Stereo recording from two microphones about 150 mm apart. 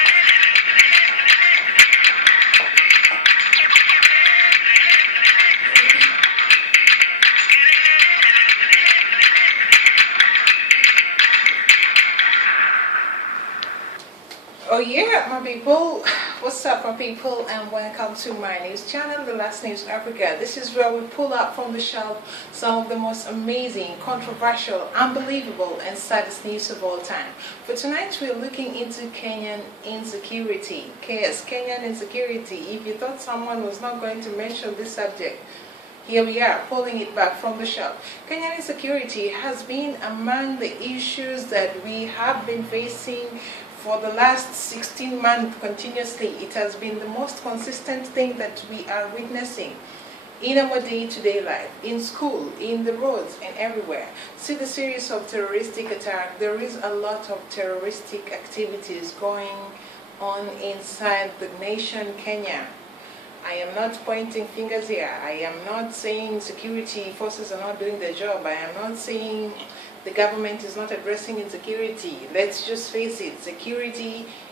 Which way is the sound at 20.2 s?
15° right (ahead or behind).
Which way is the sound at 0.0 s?
50° left (ahead or behind).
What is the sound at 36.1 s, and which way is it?
A woman's voice, 15° right (ahead or behind).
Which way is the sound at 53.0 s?
15° right (ahead or behind).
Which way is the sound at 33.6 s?
10° right (ahead or behind).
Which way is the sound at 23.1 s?
15° right (ahead or behind).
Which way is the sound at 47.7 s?
15° right (ahead or behind).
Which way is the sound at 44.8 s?
15° right (ahead or behind).